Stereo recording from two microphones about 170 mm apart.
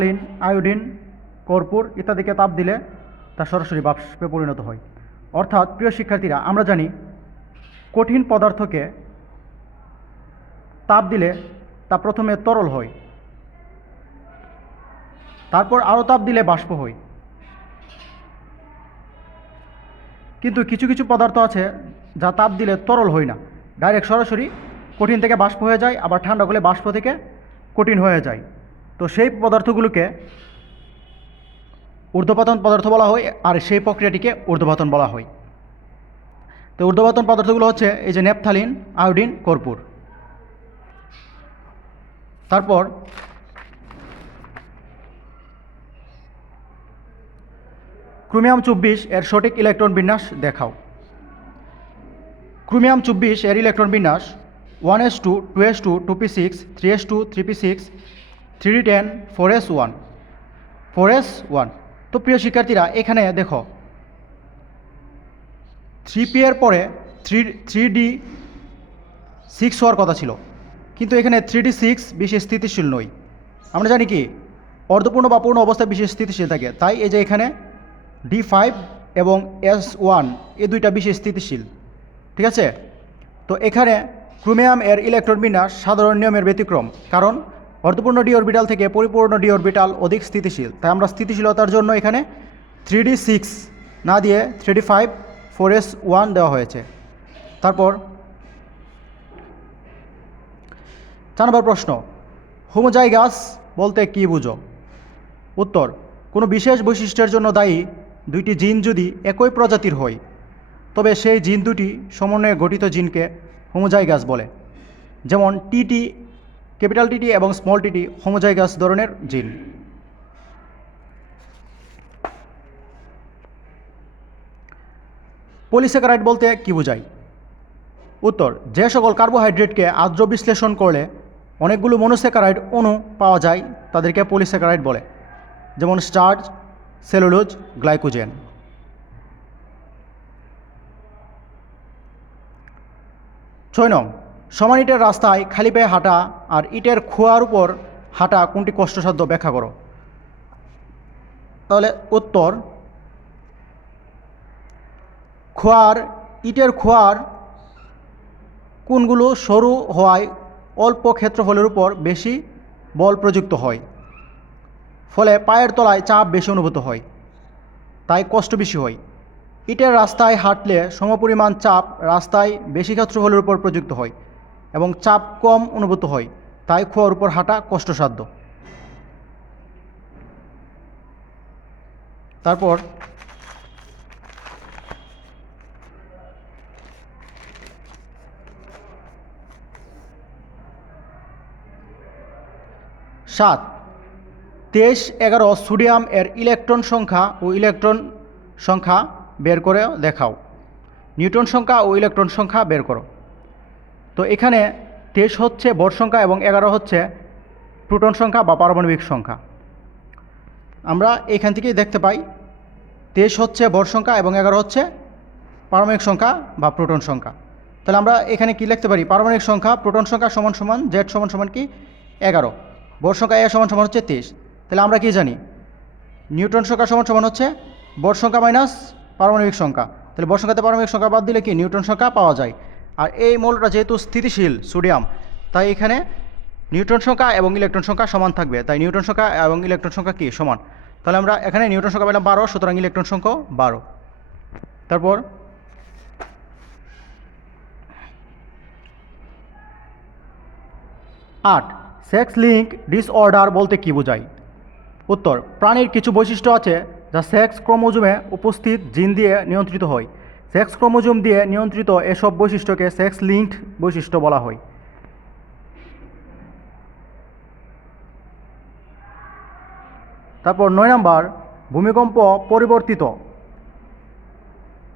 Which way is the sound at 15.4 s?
20° right (ahead or behind).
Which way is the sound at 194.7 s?
30° right (ahead or behind).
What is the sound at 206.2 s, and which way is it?
A man's voice, 25° right (ahead or behind).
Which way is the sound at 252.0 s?
25° right (ahead or behind).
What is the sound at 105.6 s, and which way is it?
A man's voice, 30° right (ahead or behind).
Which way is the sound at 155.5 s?
25° right (ahead or behind).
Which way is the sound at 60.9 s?
20° right (ahead or behind).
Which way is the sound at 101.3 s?
25° right (ahead or behind).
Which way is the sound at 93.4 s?
Centre (ahead or behind).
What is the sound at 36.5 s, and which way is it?
A man's voice, 20° right (ahead or behind).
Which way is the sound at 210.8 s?
30° right (ahead or behind).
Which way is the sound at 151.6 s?
30° right (ahead or behind).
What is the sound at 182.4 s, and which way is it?
Speech, 35° right (ahead or behind).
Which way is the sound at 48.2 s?
20° right (ahead or behind).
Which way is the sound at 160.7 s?
25° right (ahead or behind).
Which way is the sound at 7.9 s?
20° right (ahead or behind).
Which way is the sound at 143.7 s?
30° right (ahead or behind).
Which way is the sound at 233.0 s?
40° right (ahead or behind).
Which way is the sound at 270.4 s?
25° right (ahead or behind).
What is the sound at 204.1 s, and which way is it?
A man's voice, 25° right (ahead or behind).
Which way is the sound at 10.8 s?
20° right (ahead or behind).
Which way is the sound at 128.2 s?
25° right (ahead or behind).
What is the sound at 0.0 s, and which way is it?
A man's voice, 20° right (ahead or behind).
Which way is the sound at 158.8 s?
25° right (ahead or behind).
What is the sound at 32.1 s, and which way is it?
A man's voice, 20° right (ahead or behind).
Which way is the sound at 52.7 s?
25° right (ahead or behind).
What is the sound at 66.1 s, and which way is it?
A man's voice, 30° right (ahead or behind).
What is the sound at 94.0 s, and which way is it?
A man's voice, 25° right (ahead or behind).